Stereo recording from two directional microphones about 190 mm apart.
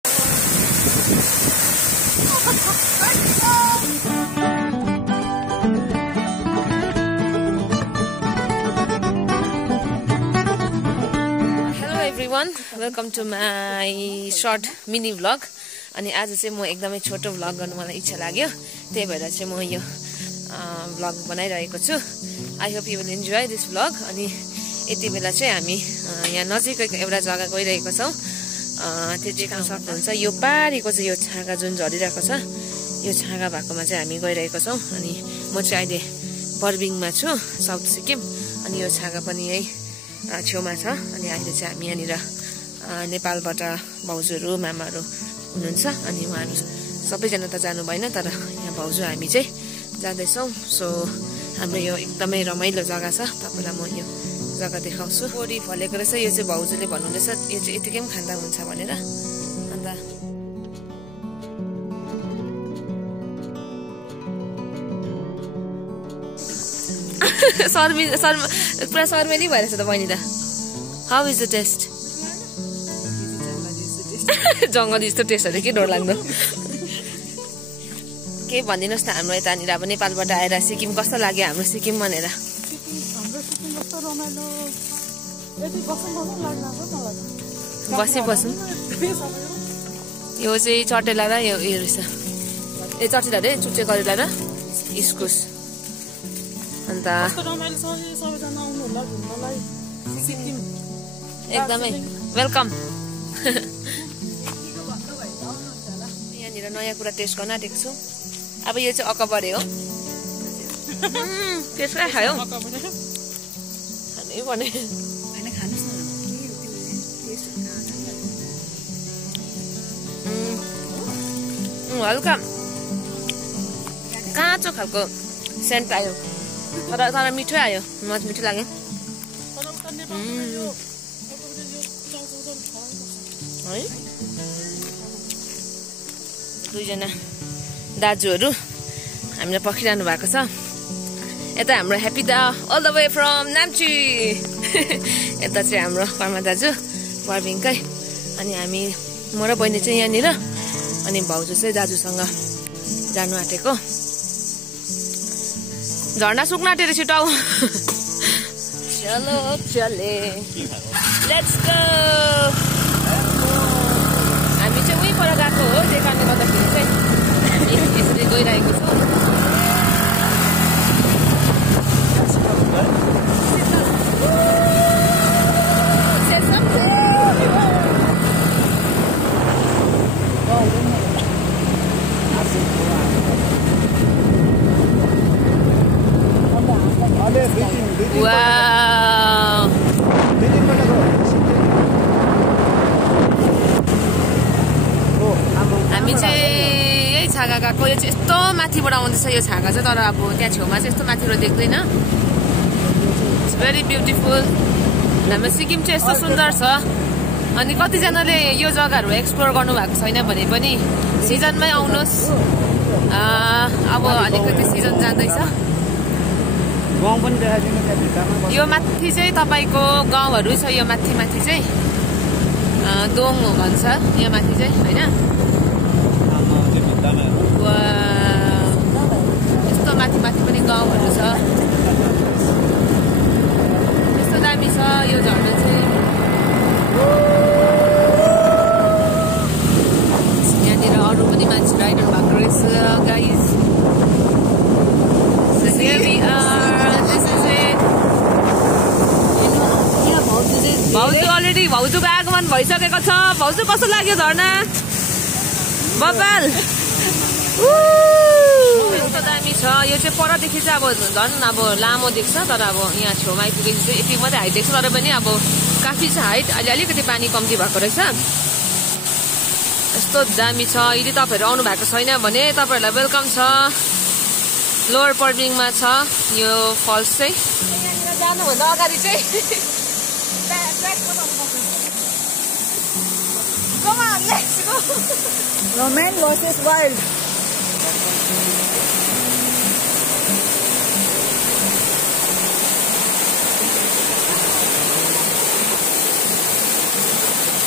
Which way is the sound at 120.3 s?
Centre (ahead or behind).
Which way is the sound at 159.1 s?
30° left (ahead or behind).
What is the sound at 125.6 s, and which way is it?
Speech, 5° right (ahead or behind).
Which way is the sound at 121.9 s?
5° right (ahead or behind).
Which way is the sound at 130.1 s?
5° left (ahead or behind).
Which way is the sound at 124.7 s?
5° left (ahead or behind).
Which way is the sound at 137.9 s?
Centre (ahead or behind).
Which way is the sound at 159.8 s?
5° left (ahead or behind).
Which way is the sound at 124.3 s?
5° right (ahead or behind).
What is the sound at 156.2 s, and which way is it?
Speech, centre (ahead or behind).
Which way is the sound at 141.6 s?
Centre (ahead or behind).